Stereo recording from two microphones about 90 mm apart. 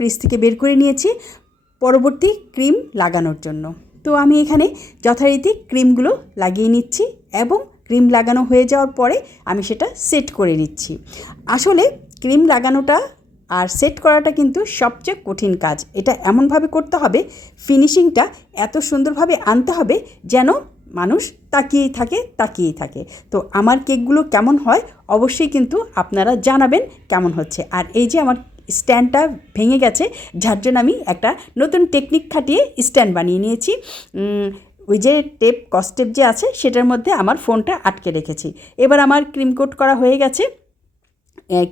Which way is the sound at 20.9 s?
35° left (ahead or behind).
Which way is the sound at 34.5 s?
35° left (ahead or behind).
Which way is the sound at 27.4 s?
35° left (ahead or behind).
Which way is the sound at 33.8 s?
10° left (ahead or behind).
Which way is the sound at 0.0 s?
40° left (ahead or behind).